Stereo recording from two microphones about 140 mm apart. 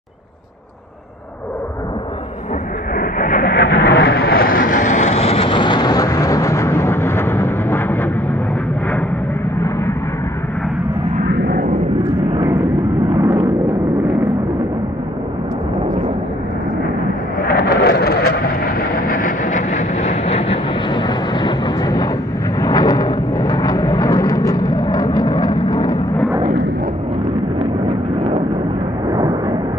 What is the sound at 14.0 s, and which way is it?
Vehicle, 15° right (ahead or behind).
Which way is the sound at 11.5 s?
75° right (ahead or behind).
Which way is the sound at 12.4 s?
25° right (ahead or behind).